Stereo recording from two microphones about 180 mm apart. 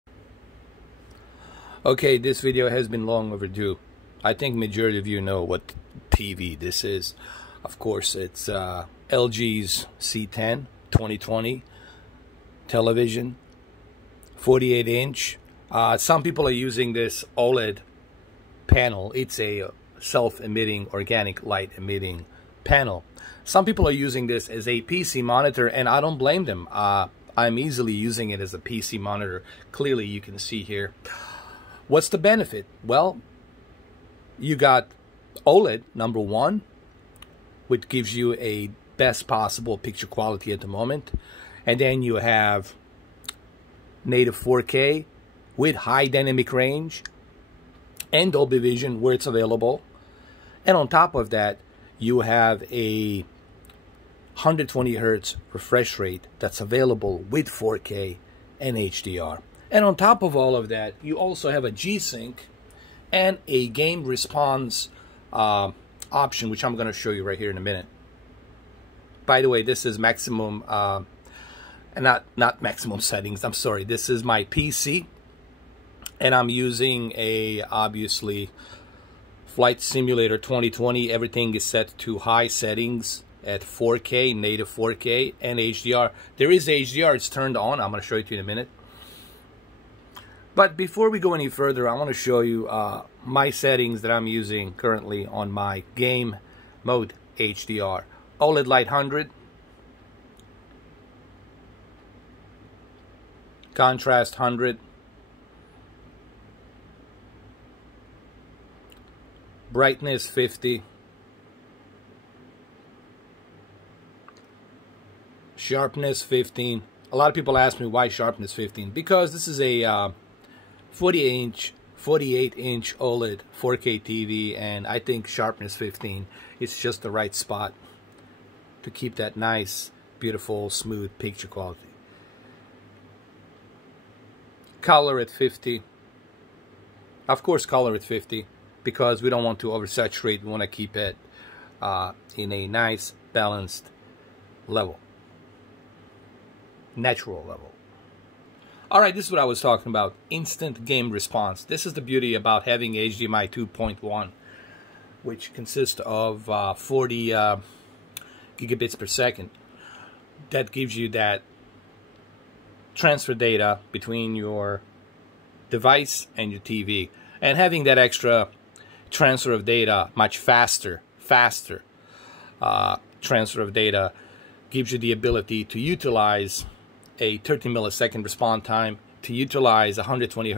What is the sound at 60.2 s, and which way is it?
Speech, 70° left (ahead or behind).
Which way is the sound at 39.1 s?
10° left (ahead or behind).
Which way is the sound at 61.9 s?
30° left (ahead or behind).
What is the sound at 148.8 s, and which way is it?
A man's voice, 30° left (ahead or behind).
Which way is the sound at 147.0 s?
20° left (ahead or behind).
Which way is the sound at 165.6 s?
40° left (ahead or behind).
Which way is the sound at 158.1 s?
30° left (ahead or behind).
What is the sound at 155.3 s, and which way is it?
A man's voice, 55° left (ahead or behind).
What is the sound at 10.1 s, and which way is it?
A man's voice, 20° left (ahead or behind).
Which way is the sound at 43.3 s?
30° left (ahead or behind).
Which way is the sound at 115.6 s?
25° left (ahead or behind).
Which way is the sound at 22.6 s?
25° left (ahead or behind).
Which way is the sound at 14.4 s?
30° left (ahead or behind).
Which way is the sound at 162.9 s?
30° left (ahead or behind).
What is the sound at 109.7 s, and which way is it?
Speech, 25° left (ahead or behind).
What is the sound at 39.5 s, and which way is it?
Speech, 30° left (ahead or behind).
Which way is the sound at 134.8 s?
20° left (ahead or behind).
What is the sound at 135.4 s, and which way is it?
Speech, 20° left (ahead or behind).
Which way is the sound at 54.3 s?
30° left (ahead or behind).